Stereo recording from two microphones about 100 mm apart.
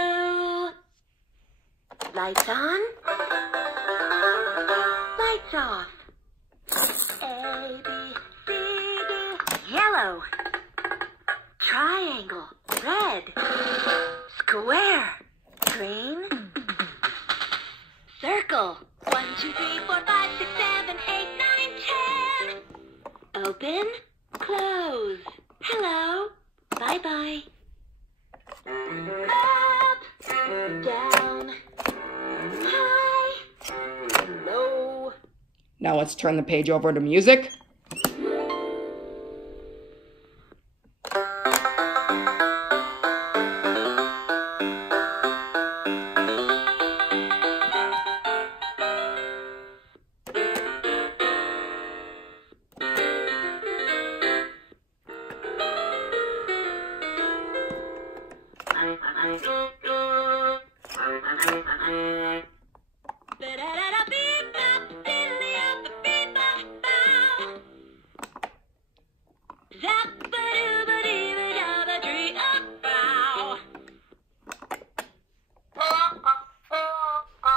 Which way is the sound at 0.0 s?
75° right (ahead or behind).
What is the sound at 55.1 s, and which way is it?
Music, 75° right (ahead or behind).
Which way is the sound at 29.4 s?
40° right (ahead or behind).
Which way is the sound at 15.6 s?
25° right (ahead or behind).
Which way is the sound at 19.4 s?
50° right (ahead or behind).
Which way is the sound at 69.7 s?
90° right.